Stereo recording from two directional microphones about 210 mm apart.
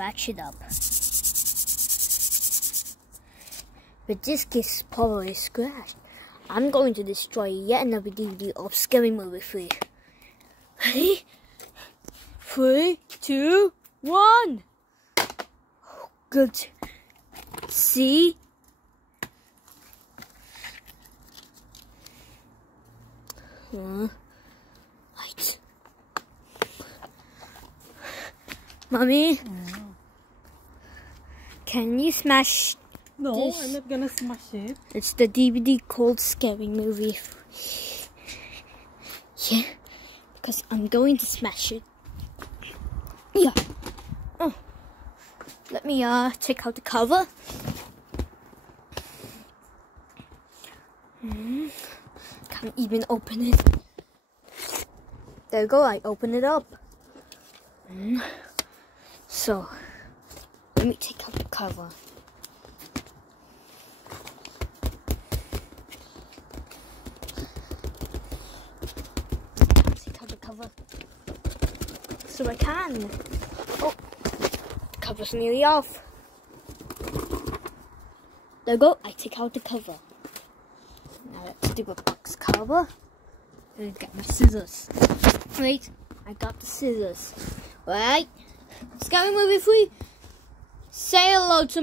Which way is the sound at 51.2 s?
10° left (ahead or behind).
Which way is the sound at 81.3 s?
30° left (ahead or behind).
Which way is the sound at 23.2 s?
20° left (ahead or behind).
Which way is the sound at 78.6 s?
20° left (ahead or behind).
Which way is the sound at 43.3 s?
25° left (ahead or behind).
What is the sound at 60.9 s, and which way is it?
Speech, 35° left (ahead or behind).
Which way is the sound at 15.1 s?
15° left (ahead or behind).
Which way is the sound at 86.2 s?
5° left (ahead or behind).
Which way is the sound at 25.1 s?
25° left (ahead or behind).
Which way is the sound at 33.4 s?
25° left (ahead or behind).